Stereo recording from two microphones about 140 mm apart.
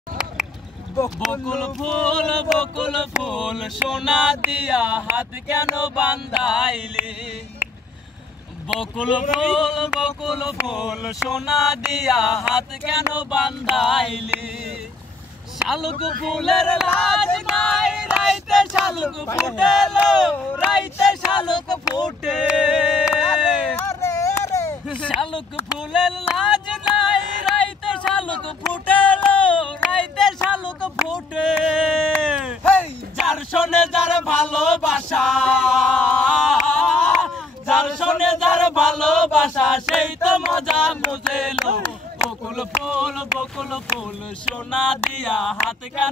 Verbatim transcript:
বকুল ফুল বকুল ফুল সোনা দিয়া হাত কেন বান্ধাইলি বকুল ফুল বকুল ফুল সোনা দিয়া হাত কেন বান্ধাইলি শালুক ফুলের লাজ নাই রাইতে শালুক ফুটেলো রাইতে শালুক ফুটে শালুক ফুলের লাজ নাই রাইতে শালুক ফুটেলো রাইতে শালুক ফুটে যার শোনে যার ভালোবাসা যার শোনে যার ভালোবাসা সেই তো মজা বুঝেলো বকুল ফুল বকুল ফুল সোনা দিয়া হাত কেন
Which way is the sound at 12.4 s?
10° right (ahead or behind).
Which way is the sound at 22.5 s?
Centre (ahead or behind).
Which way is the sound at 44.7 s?
5° left (ahead or behind).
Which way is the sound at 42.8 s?
Centre (ahead or behind).